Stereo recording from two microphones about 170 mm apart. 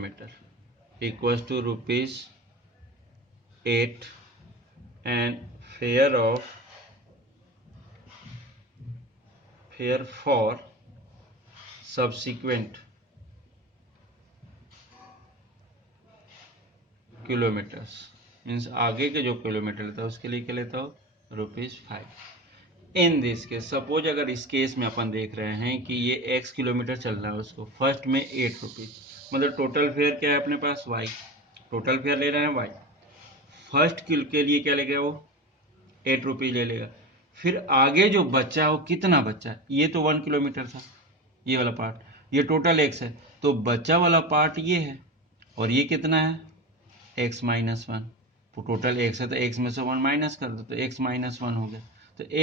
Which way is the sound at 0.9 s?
75° right (ahead or behind).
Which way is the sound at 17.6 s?
80° right.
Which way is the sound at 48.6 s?
70° right (ahead or behind).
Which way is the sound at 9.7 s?
70° right (ahead or behind).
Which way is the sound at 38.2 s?
75° right (ahead or behind).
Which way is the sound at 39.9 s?
75° right (ahead or behind).